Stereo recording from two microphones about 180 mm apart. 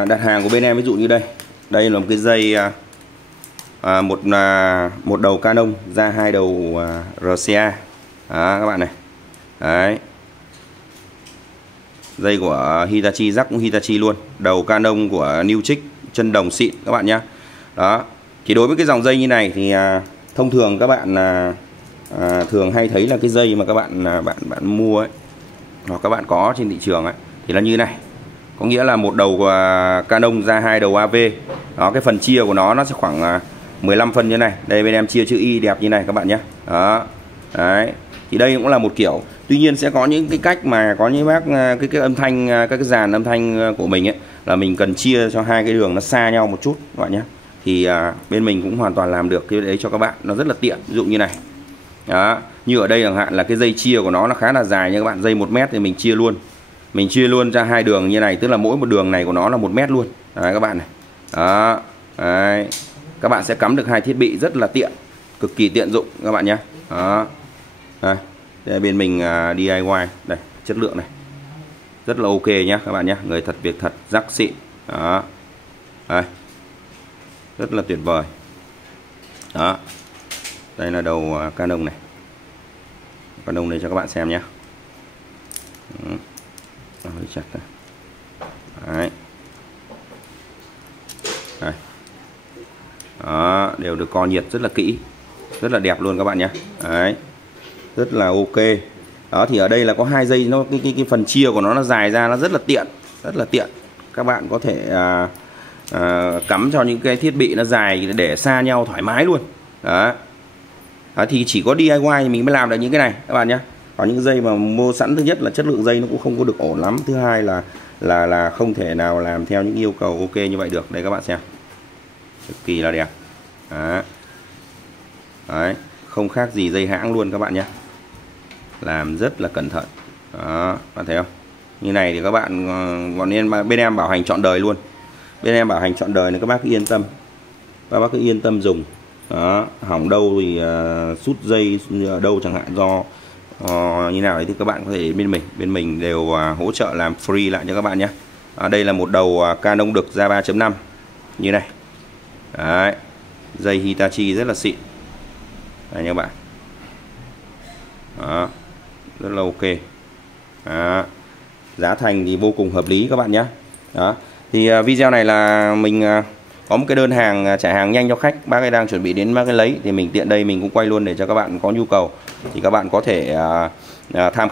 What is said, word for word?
Đặt hàng của bên em ví dụ như đây, đây là một cái dây à, một à, một đầu Canon ra hai đầu à, rờ xê a. Đó, các bạn này. Đấy. Dây của Hitachi, rắc cũng Hitachi luôn, đầu Canon của Newchick, chân đồng xịn các bạn nhé. Đó. Thì đối với cái dòng dây như này thì à, thông thường các bạn à, à, thường hay thấy là cái dây mà các bạn à, bạn bạn mua ấy, hoặc các bạn có trên thị trường ấy, thì là như này. Có nghĩa là một đầu uh, Canon ra hai đầu a vê. Đó, cái phần chia của nó nó sẽ khoảng uh, mười lăm phân như này. Đây bên em chia chữ Y đẹp như này các bạn nhé. Đó. Đấy. Thì đây cũng là một kiểu. Tuy nhiên sẽ có những cái cách mà có những bác uh, cái cái âm thanh uh, các cái dàn âm thanh uh, của mình ấy là mình cần chia cho hai cái đường nó xa nhau một chút các bạn nhé. Thì uh, bên mình cũng hoàn toàn làm được cái đấy cho các bạn, nó rất là tiện. Ví dụ như này. Đó. Như ở đây chẳng hạn là cái dây chia của nó nó khá là dài nha các bạn, dây một mét thì mình chia luôn. Mình chia luôn ra hai đường như này, tức là mỗi một đường này của nó là một mét luôn. Đấy các bạn này. Đó. Đấy. Các bạn sẽ cắm được hai thiết bị rất là tiện, cực kỳ tiện dụng các bạn nhé. Đó. Đây. Đây bên mình uh, đê i i đây, chất lượng này. Rất là ok nhé các bạn nhé, người thật việc thật, rắc xịn. Đó. Đây. Rất là tuyệt vời. Đó. Đây là đầu uh, Canon này. Canon này cho các bạn xem nhé. Ừ. Hơi chặt này. Đấy. Đây. Đó, đều được co nhiệt rất là kỹ, rất là đẹp luôn các bạn nhé. Đấy. Rất là ok. Đó thì ở đây là có hai dây, nó cái, cái cái phần chia của nó nó dài ra, nó rất là tiện, rất là tiện. Các bạn có thể à, à, cắm cho những cái thiết bị nó dài để xa nhau thoải mái luôn. Đó. Đó thì chỉ có đê i i thì mình mới làm được những cái này các bạn nhé. Có những dây mà mua sẵn, thứ nhất là chất lượng dây nó cũng không có được ổn lắm, thứ hai là là là không thể nào làm theo những yêu cầu ok như vậy được. Đây các bạn xem, cực kỳ là đẹp. Đó. Đấy, không khác gì dây hãng luôn các bạn nhé, làm rất là cẩn thận. Đó, bạn thấy không? Như này thì các bạn, bọn em bên em bảo hành trọn đời luôn, bên em bảo hành trọn đời này, các bác cứ yên tâm, các bác cứ yên tâm dùng. Đó, hỏng đâu thì uh, sút dây ở đâu chẳng hạn do Uh, như nào đấy thì các bạn có thể bên mình bên mình đều uh, hỗ trợ làm free lại cho các bạn nhé. À, đây là một đầu uh, Canon đực ra ba chấm năm như này. Đấy. Dây Hitachi rất là xịn. Đây nha các bạn. Đó. Rất là ok. Đó. Giá thành thì vô cùng hợp lý các bạn nhé. Đó. Thì uh, video này là mình uh, có một cái đơn hàng uh, trả hàng nhanh cho khách, bác ấy đang chuẩn bị đến bác ấy lấy, thì mình tiện đây mình cũng quay luôn để cho các bạn có nhu cầu thì các bạn có thể uh, uh, tham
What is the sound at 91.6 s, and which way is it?
Speech, 10° right (ahead or behind).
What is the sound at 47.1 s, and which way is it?
Speech, centre (ahead or behind).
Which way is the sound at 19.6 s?
15° left (ahead or behind).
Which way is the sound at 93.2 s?
10° right (ahead or behind).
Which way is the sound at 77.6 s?
5° right (ahead or behind).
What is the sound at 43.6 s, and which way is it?
Speech, 5° right (ahead or behind).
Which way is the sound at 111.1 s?
5° right (ahead or behind).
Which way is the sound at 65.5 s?
5° right (ahead or behind).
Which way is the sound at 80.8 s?
5° right (ahead or behind).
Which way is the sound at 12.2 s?
5° right (ahead or behind).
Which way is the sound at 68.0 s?
20° left (ahead or behind).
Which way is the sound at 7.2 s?
Centre (ahead or behind).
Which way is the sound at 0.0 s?
25° left (ahead or behind).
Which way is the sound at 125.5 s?
5° right (ahead or behind).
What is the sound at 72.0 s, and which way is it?
Speech, 10° right (ahead or behind).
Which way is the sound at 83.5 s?
5° right (ahead or behind).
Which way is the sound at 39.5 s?
10° left (ahead or behind).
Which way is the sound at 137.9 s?
25° left (ahead or behind).